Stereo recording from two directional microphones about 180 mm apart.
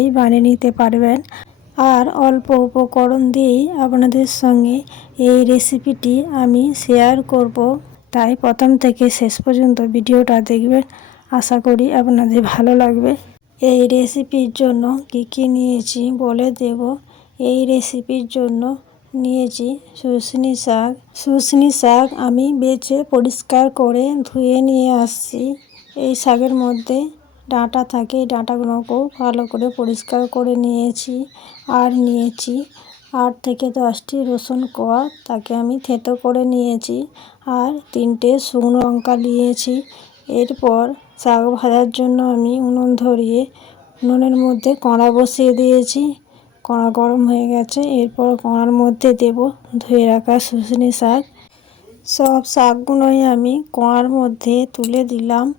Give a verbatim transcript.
বানিয়ে নিতে পারবেন। আর অল্প উপকরণ দিয়েই আপনাদের সঙ্গে এই রেসিপিটি আমি শেয়ার করব, তাই প্রথম থেকে শেষ পর্যন্ত ভিডিওটা দেখবেন। আশা করি আপনাদের ভালো লাগবে। এই রেসিপির জন্য কী কী নিয়েছি বলে দেব। এই রেসিপির জন্য নিয়েছি শুশনি শাক। শুশনি শাক আমি বেছে পরিষ্কার করে ধুয়ে নিয়ে আসছি। এই শাকের মধ্যে ডাঁটা থাকে, এই ডাঁটাগুলোকেও ভালো করে পরিষ্কার করে নিয়েছি। আর নিয়েছি আট থেকে দশটি রসুন কোয়া, তাকে আমি থেঁতো করে নিয়েছি। আর তিনটে শুকনো লঙ্কা নিয়েছি। এরপর শাক ভাজার জন্য আমি উনুন ধরিয়ে উনুনের মধ্যে কড়া বসিয়ে দিয়েছি। কড়া গরম হয়ে গেছে। এরপর কড়ার মধ্যে দেব ধুয়ে রাখা শুশনি শাক। সব শাকগুলোই আমি কড়ার মধ্যে তুলে দিলাম।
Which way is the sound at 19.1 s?
40° left (ahead or behind).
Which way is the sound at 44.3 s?
20° left (ahead or behind).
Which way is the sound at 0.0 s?
50° left (ahead or behind).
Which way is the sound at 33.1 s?
25° left (ahead or behind).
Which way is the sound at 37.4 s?
35° left (ahead or behind).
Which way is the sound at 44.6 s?
40° left (ahead or behind).